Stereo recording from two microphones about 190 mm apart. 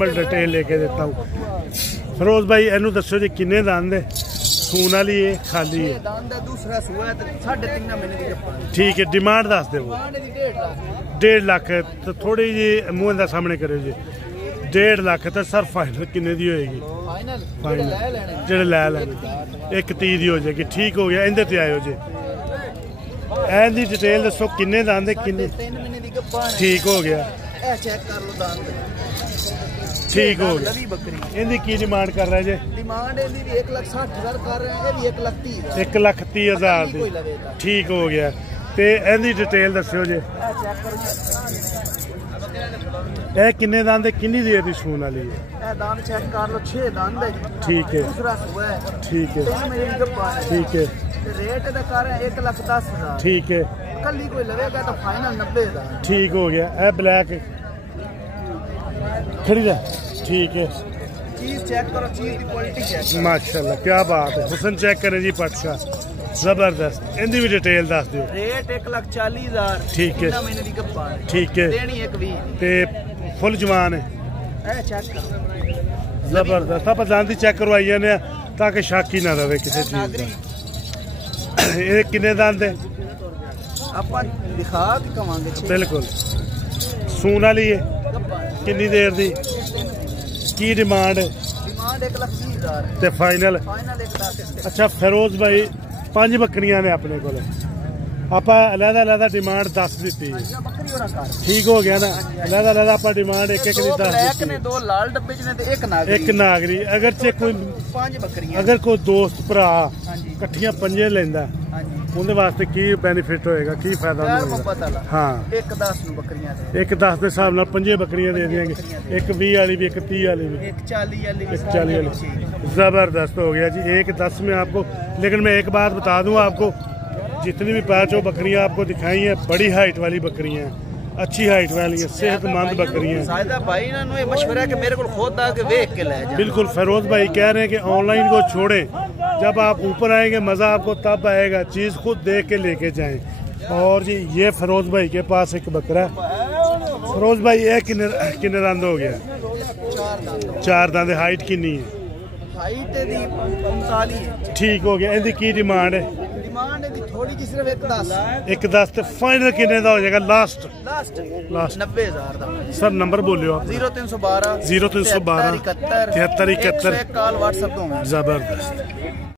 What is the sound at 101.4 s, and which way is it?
Speech, 25° right (ahead or behind).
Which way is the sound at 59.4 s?
25° right (ahead or behind).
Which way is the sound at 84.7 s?
20° right (ahead or behind).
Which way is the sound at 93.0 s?
20° right (ahead or behind).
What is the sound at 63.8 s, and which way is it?
Speech, 15° right (ahead or behind).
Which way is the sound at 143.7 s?
20° left (ahead or behind).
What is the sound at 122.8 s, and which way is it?
Speech, 20° right (ahead or behind).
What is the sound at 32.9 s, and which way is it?
Speech, 15° right (ahead or behind).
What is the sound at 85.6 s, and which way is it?
Speech, 5° left (ahead or behind).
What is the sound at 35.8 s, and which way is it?
Speech, 10° right (ahead or behind).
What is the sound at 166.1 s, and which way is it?
Speech, centre (ahead or behind).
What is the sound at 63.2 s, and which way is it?
Speech, 15° right (ahead or behind).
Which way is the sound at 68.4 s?
10° left (ahead or behind).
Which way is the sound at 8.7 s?
5° left (ahead or behind).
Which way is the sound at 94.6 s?
25° right (ahead or behind).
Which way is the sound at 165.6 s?
15° right (ahead or behind).